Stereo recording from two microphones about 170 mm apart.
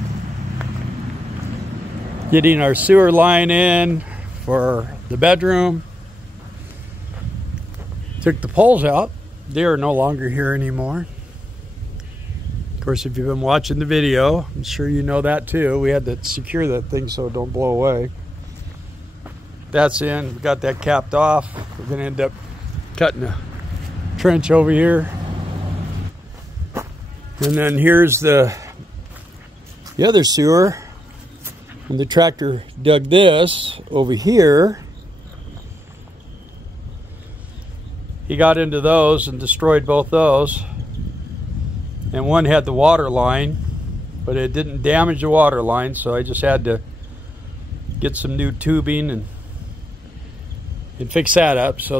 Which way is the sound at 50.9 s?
5° right (ahead or behind).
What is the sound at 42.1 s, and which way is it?
Speech, 5° right (ahead or behind).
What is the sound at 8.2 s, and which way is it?
Speech, 10° right (ahead or behind).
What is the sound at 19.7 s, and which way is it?
Speech, 5° right (ahead or behind).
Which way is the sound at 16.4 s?
15° right (ahead or behind).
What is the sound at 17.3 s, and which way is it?
Speech, 15° right (ahead or behind).